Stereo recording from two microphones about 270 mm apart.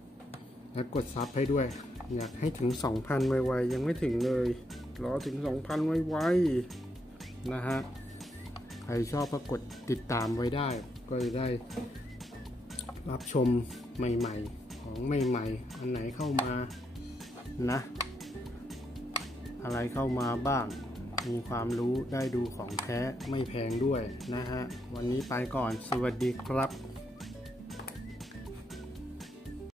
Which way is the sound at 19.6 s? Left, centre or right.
Centre.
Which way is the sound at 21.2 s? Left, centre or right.
Centre.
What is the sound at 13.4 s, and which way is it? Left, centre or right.
Speech, left.